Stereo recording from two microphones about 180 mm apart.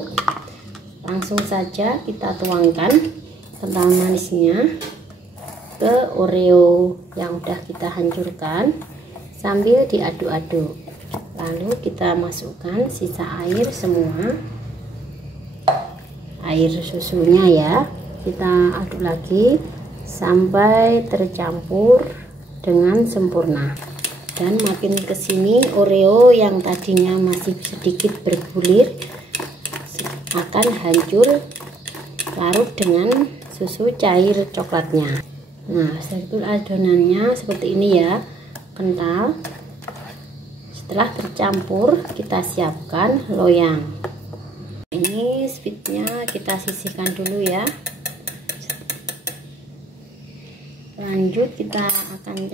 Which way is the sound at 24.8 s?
35° right (ahead or behind).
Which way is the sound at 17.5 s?
15° right (ahead or behind).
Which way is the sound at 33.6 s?
30° right (ahead or behind).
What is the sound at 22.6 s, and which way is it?
A woman's voice, 10° right (ahead or behind).